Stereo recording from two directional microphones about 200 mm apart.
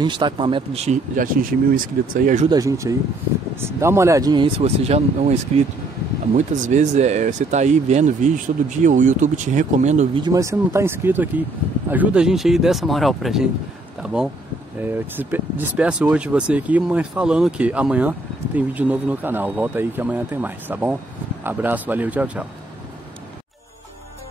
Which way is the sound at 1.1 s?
45° right (ahead or behind).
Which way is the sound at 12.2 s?
Centre (ahead or behind).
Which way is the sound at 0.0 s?
25° right (ahead or behind).